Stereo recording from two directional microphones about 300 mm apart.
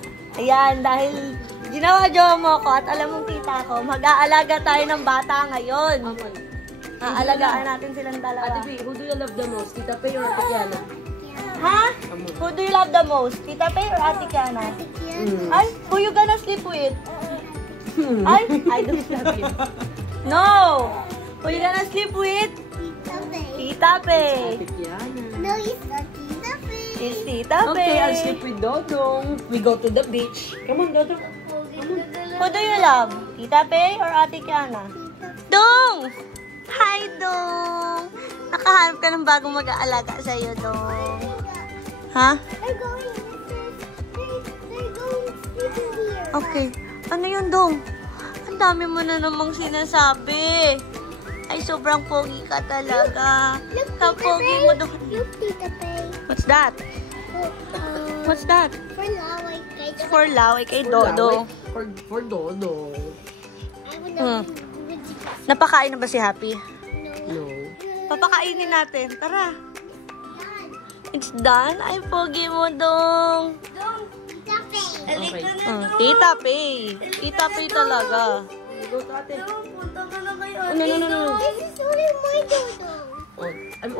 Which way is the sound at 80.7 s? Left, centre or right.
Centre.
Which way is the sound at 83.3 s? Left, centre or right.
Centre.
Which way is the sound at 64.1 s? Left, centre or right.
Centre.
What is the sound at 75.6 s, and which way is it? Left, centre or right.
Speech, centre.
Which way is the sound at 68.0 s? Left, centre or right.
Left.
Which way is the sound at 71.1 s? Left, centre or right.
Left.